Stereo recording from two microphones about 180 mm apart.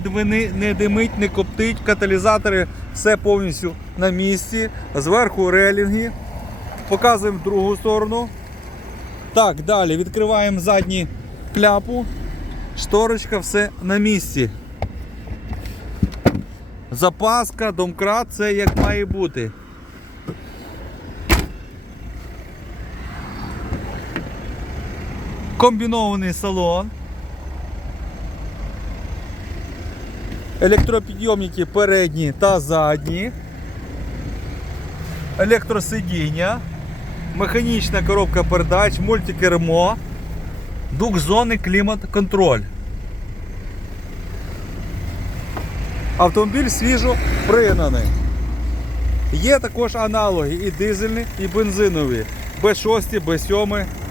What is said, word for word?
Не димить, не коптить, каталізатори, все повністю на місці. Зверху релінги. Показуємо другу сторону. Так, далі відкриваємо задню кляпу. Шторочка, все на місці. Запаска, домкрат, це як має бути. Комбінований салон. Електропідйомники передні та задні. Електросидіння. Механічна коробка передач, мультикермо. Двохзонний клімат-контроль. Автомобіль свіжо пригнаний. Є також аналоги і дизельні, і бензинові. Б шість, Б сім.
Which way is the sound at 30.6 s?
30° left (ahead or behind).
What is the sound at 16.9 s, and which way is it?
Speech, 25° left (ahead or behind).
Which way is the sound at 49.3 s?
15° left (ahead or behind).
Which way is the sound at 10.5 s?
50° left (ahead or behind).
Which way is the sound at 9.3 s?
25° left (ahead or behind).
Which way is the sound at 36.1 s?
5° left (ahead or behind).